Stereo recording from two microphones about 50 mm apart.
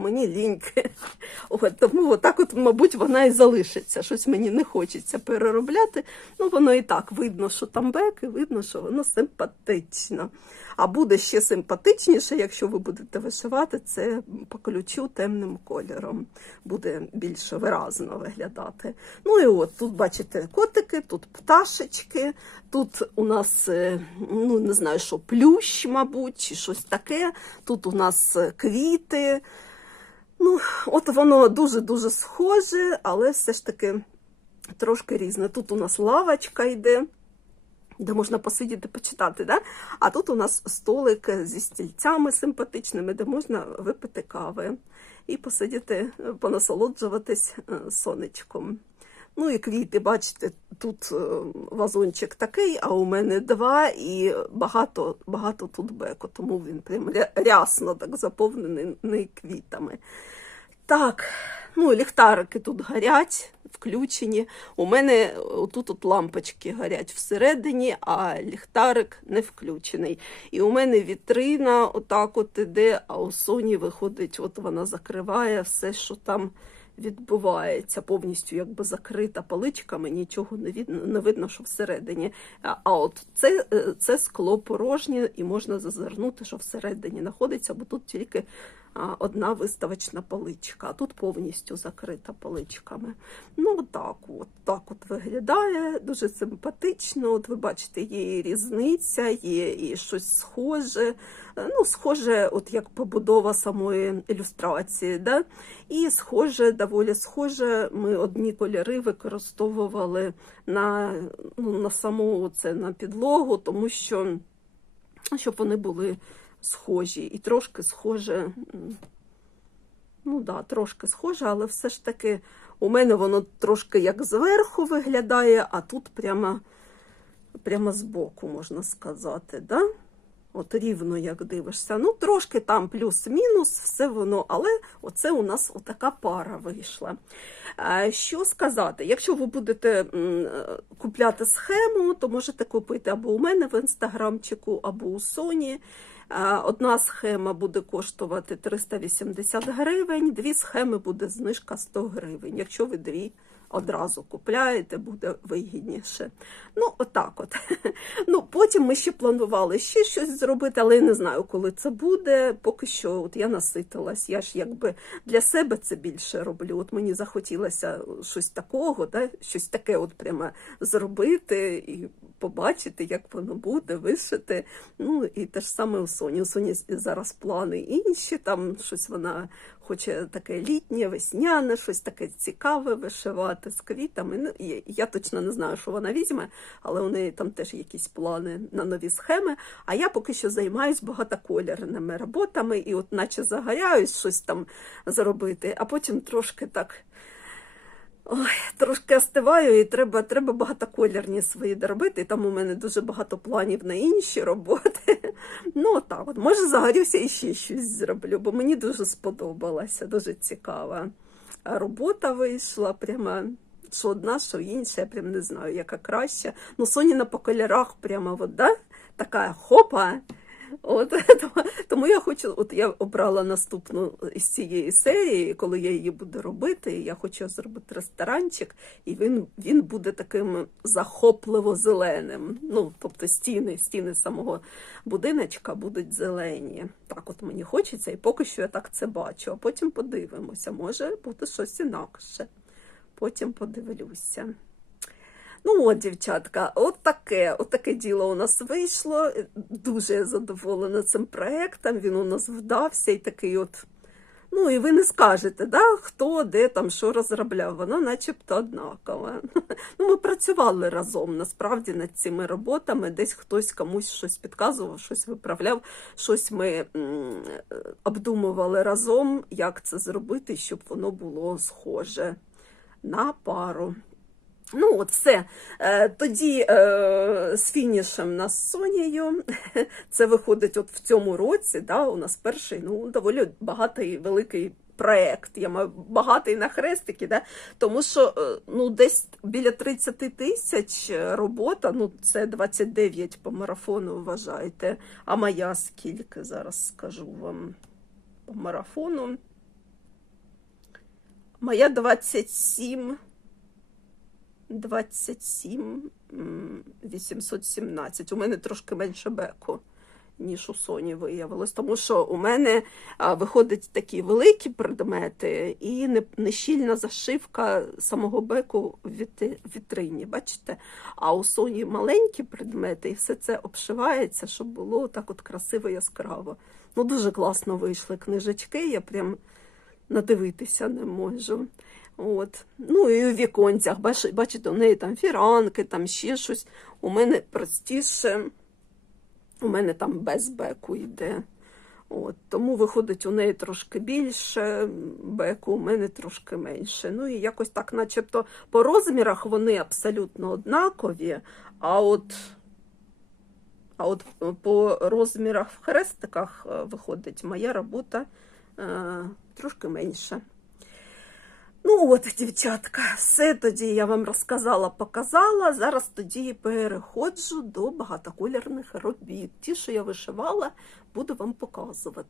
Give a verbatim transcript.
Мені ліньки. От, тому отак от, мабуть, вона і залишиться. Щось мені не хочеться переробляти. Ну, воно і так видно, що там бек, і видно, що воно симпатично. А буде ще симпатичніше, якщо ви будете вишивати це по ключу темним кольором. Буде більш виразно виглядати. Ну і от, тут, бачите, котики, тут пташечки, тут у нас, ну, не знаю, що, плющ, мабуть, чи щось таке. Тут у нас квіти. Ну, от воно дуже-дуже схоже, але все ж таки трошки різне. Тут у нас лавочка йде, де можна посидіти, почитати, да? А тут у нас столик зі стільцями симпатичними, де можна випити кави і посидіти, понасолоджуватись сонечком. Ну і квіти, бачите, тут вазончик такий, а у мене два, і багато, багато тут беку, тому він прям рясно так заповнений квітами. Так, ну ліхтарики тут горять, включені. У мене тут от лампочки горять всередині, а ліхтарик не включений. І у мене вітрина отак от іде, а у Соні виходить, от вона закриває все, що там відбувається, повністю якби закрита поличками, нічого не видно, не видно, що всередині. А от це, це скло порожнє, і можна зазирнути, що всередині знаходиться, бо тут тільки одна виставочна поличка, а тут повністю закрита поличками. Ну, так от, так от виглядає, дуже симпатично. От ви бачите, є і різниця, є і щось схоже. Ну, схоже, от як побудова самої ілюстрації, да? І схоже, доволі схоже, ми одні кольори використовували на, ну, на саму це, на підлогу, тому що, щоб вони були схожі, і трошки схоже, ну да, трошки схоже, але все ж таки у мене воно трошки як зверху виглядає, а тут прямо, прямо збоку, можна сказати, да? От рівно як дивишся. Ну, трошки там плюс-мінус, все воно, але оце у нас отака пара вийшла. Що сказати? Якщо ви будете купляти схему, то можете купити або у мене в інстаграмчику, або у Соні. Одна схема буде коштувати триста вісімдесят гривень, дві схеми буде знижка сто гривень. Якщо ви дві одразу купляєте, буде вигідніше. Ну, отак от. Ну, потім ми ще планували ще щось зробити, але я не знаю, коли це буде. Поки що от я наситилась. Я ж якби для себе це більше роблю. От мені захотілося щось такого, да? Щось таке от прямо зробити і побачити, як воно буде, вишити. Ну, і те ж саме у Соні. У Соні зараз плани інші, там щось вона хоче таке літнє, весняне, щось таке цікаве вишивати з квітами. Ну, я точно не знаю, що вона візьме, але у неї там теж якісь плани на нові схеми. А я поки що займаюсь багатокольорними роботами і от наче загоряюсь щось там зробити, а потім трошки так Ой, трошки остиваю і треба, треба багатоколірні свої доробити. Там у мене дуже багато планів на інші роботи. Ну так, от, може загорюся і ще щось зроблю, бо мені дуже сподобалася, дуже цікава робота вийшла, прямо що одна, що інша, я прям не знаю, яка краща. Ну, Соніна по кольорах прямо, от, да? Така хопа. От, тому я хочу, от я обрала наступну з цієї серії, коли я її буду робити, я хочу зробити ресторанчик, і він, він буде таким захопливо зеленим. Ну, тобто стіни, стіни самого будиночка будуть зелені. Так от мені хочеться, і поки що я так це бачу, а потім подивимося, може бути щось інакше. Потім подивлюся. Ну от, дівчатка, от таке, от таке діло у нас вийшло. Дуже я задоволена цим проєктом, він у нас вдався і такий от, ну і ви не скажете, да, хто, де там, що розробляв, воно начебто однаково. Ну, ми працювали разом, насправді, над цими роботами, десь хтось комусь щось підказував, щось виправляв, щось ми м, обдумували разом, як це зробити, щоб воно було схоже на пару. Ну от, все. Тоді е, з фінішем нас з Сонією, це виходить от в цьому році, да, у нас перший, ну, доволі багатий, великий проєкт, я маю багатий на хрестики, да, тому що, ну, десь біля тридцять тисяч робота, ну, це двадцять дев'ять по марафону, вважайте, а моя скільки, зараз скажу вам, по марафону, моя двадцять сім, двадцять сім вісімсот сімнадцять. У мене трошки менше беку, ніж у Соні виявилось. Тому що у мене а, виходять такі великі предмети і не, нещільна зашивка самого беку в вітрині, бачите? А у Соні маленькі предмети і все це обшивається, щоб було так от красиво, яскраво. Ну, дуже класно вийшли книжечки, я прям надивитися не можу. От. Ну і у віконцях, бачите, у неї там фіранки, там ще щось. У мене простіше, у мене там без беку йде. От. Тому виходить у неї трошки більше беку, у мене трошки менше. Ну і якось так, начебто, по розмірах вони абсолютно однакові, а от, а от по розмірах в хрестиках виходить моя робота е, трошки менша. Ну от, дівчатка, все тоді я вам розказала, показала. Зараз тоді переходжу до багатоколірних робіт. Ті, що я вишивала, буду вам показувати.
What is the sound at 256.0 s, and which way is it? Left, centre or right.
Speech, left.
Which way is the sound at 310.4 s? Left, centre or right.
Left.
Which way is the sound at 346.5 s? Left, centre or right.
Left.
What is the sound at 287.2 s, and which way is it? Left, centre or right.
Speech, centre.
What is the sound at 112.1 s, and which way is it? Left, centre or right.
Speech, left.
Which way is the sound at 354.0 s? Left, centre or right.
Centre.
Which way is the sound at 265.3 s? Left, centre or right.
Left.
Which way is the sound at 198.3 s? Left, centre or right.
Left.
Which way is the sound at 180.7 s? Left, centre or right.
Left.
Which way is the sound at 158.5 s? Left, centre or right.
Left.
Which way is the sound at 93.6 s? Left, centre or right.
Left.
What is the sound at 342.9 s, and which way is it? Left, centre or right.
Speech, left.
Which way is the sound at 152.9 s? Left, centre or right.
Left.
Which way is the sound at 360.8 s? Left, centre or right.
Left.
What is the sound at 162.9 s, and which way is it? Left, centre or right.
Speech, left.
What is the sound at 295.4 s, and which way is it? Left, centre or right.
Speech, centre.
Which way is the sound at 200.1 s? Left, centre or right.
Left.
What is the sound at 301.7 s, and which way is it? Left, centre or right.
Speech, centre.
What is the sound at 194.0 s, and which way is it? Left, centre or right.
Speech, left.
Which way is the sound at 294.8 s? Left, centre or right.
Left.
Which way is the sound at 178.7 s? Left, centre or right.
Left.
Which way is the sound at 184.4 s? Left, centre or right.
Left.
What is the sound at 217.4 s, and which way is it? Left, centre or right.
Speech, left.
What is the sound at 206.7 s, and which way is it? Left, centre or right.
Speech, left.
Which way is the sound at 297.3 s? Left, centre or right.
Right.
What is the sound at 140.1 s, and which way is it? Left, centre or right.
A woman's voice, left.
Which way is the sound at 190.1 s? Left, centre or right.
Left.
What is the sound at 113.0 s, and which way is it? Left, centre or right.
A woman's voice, left.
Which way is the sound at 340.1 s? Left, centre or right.
Centre.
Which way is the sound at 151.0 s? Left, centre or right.
Left.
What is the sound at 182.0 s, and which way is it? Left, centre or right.
Speech, left.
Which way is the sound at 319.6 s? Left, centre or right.
Left.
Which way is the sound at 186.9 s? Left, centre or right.
Left.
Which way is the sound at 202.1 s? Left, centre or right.
Left.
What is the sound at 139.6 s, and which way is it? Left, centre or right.
Speech, left.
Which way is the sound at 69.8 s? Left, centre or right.
Left.